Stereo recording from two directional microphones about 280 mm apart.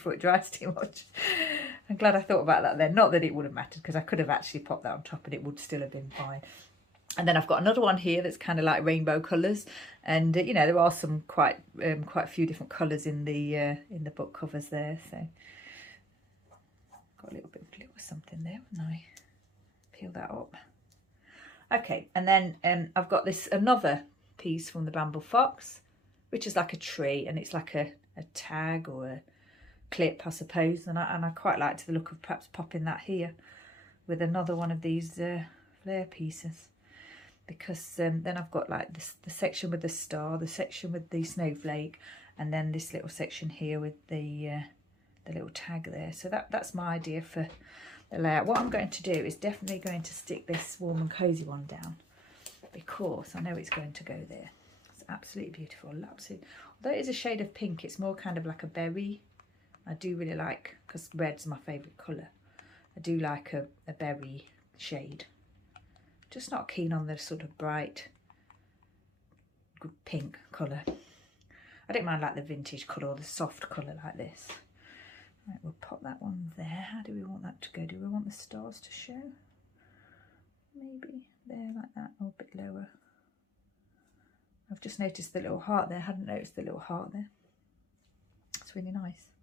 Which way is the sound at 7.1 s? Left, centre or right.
Centre.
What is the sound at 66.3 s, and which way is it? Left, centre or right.
Speech, centre.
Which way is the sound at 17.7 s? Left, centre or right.
Centre.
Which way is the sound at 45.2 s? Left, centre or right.
Centre.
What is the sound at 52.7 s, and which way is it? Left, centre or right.
Speech, centre.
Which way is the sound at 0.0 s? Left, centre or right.
Centre.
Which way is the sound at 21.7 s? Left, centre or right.
Centre.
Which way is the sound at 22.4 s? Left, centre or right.
Centre.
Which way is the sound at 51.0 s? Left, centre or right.
Centre.